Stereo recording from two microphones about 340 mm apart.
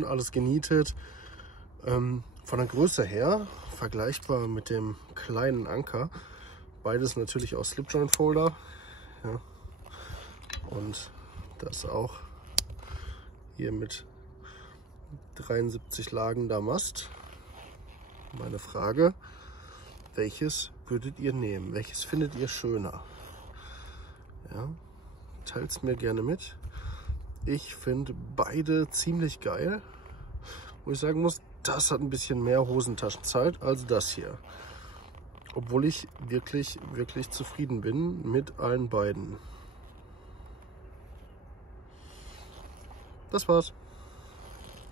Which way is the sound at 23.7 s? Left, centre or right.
Left.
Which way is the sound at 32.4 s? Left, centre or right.
Centre.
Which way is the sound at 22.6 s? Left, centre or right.
Centre.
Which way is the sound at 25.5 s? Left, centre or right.
Right.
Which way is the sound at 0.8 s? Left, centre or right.
Left.